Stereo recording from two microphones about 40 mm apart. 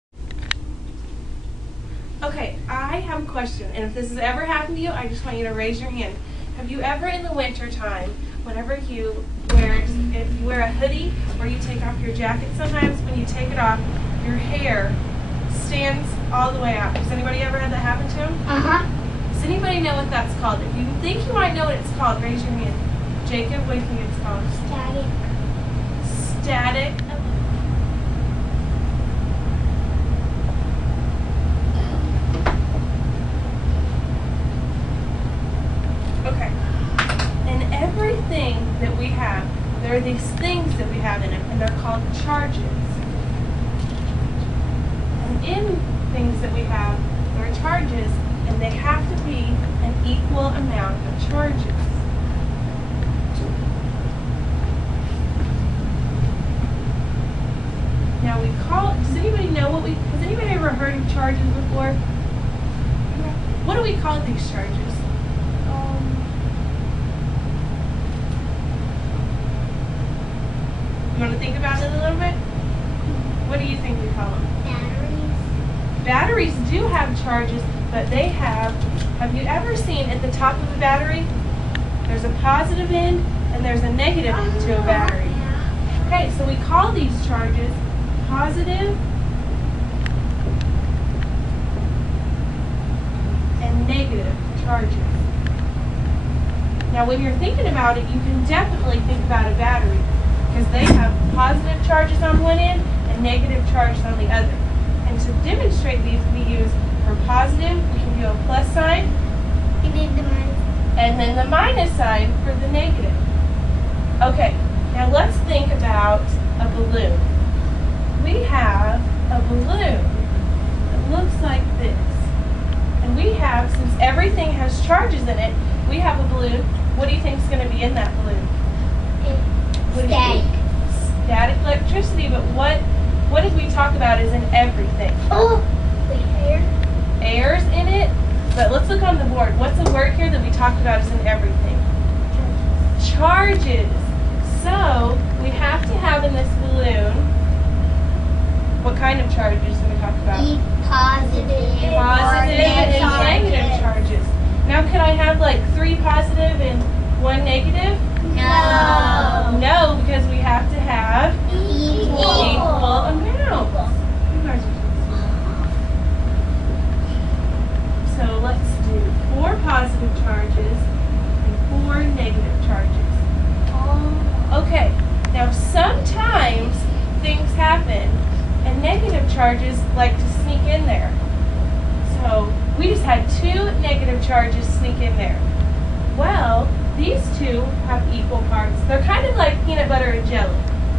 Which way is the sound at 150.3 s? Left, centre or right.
Centre.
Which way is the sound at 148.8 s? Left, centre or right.
Centre.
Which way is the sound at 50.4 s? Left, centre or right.
Centre.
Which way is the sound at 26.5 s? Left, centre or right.
Centre.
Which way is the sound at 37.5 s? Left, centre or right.
Centre.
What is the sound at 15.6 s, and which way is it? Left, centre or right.
A woman's voice, centre.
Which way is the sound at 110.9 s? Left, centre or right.
Centre.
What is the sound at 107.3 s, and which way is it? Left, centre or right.
A woman's voice, centre.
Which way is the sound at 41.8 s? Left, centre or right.
Centre.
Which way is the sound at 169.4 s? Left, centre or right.
Centre.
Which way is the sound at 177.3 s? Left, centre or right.
Centre.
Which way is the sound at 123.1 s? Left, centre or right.
Centre.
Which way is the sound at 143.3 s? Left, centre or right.
Centre.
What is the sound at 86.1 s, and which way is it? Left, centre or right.
A woman's voice, centre.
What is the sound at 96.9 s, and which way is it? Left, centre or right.
A woman's voice, centre.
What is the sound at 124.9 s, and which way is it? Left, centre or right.
A woman's voice, centre.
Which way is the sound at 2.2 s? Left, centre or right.
Centre.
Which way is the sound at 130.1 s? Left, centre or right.
Centre.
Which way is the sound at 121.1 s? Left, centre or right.
Centre.